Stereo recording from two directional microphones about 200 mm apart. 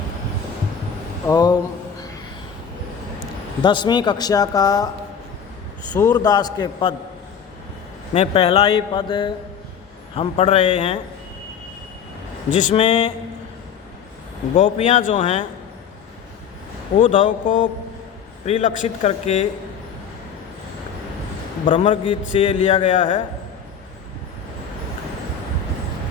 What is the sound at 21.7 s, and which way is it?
A man's voice, 30° left (ahead or behind).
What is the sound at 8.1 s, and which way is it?
Speech, 30° left (ahead or behind).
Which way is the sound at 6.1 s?
20° left (ahead or behind).